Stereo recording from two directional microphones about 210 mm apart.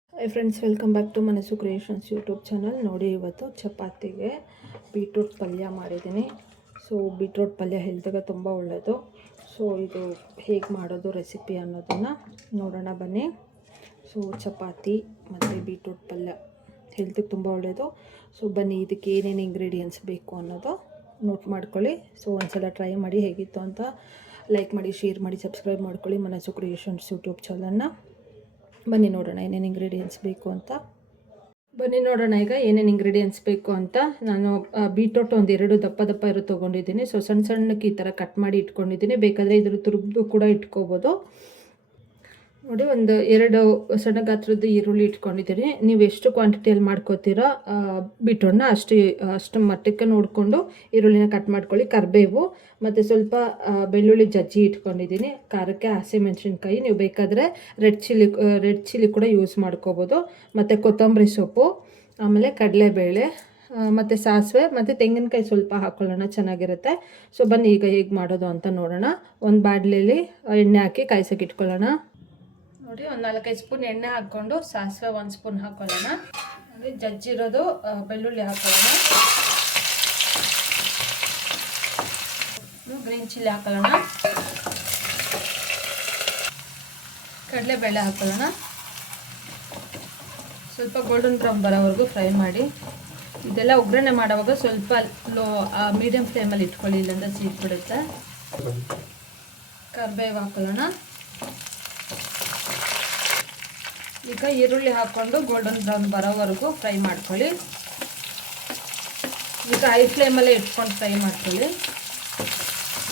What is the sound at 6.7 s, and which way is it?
Speech, 35° right (ahead or behind).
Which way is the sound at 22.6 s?
35° right (ahead or behind).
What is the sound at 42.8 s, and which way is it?
Speech, 45° right (ahead or behind).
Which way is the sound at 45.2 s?
45° right (ahead or behind).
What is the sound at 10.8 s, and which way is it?
Speech, 35° right (ahead or behind).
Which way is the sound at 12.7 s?
35° right (ahead or behind).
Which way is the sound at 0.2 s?
35° right (ahead or behind).